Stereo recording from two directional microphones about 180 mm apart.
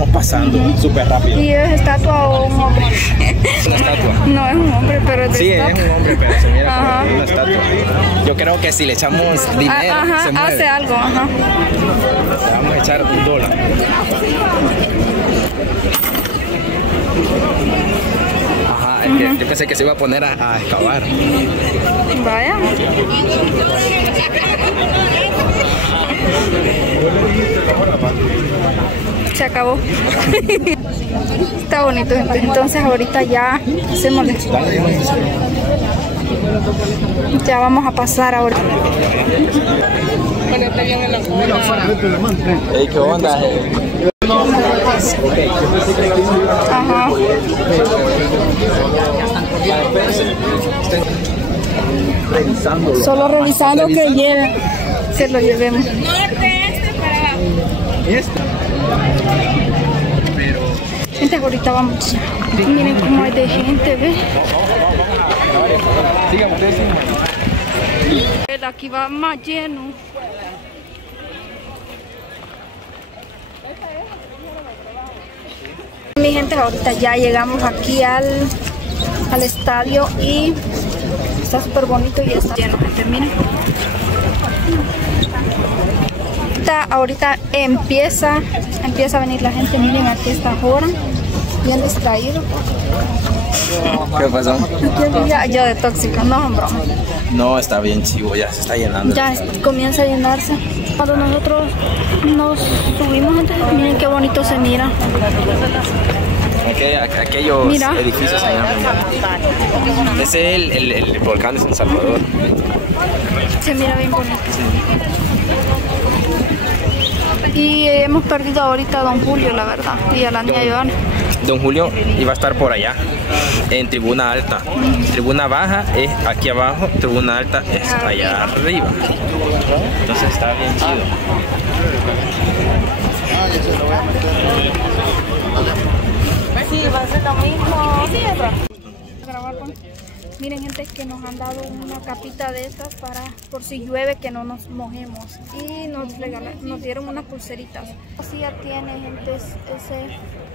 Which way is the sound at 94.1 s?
15° right (ahead or behind).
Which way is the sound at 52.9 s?
25° right (ahead or behind).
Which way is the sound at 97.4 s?
35° right (ahead or behind).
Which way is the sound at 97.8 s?
25° right (ahead or behind).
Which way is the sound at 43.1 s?
30° right (ahead or behind).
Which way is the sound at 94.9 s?
Centre (ahead or behind).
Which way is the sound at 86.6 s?
Centre (ahead or behind).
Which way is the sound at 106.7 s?
25° right (ahead or behind).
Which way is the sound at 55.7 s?
65° right (ahead or behind).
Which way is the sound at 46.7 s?
5° right (ahead or behind).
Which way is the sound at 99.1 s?
10° left (ahead or behind).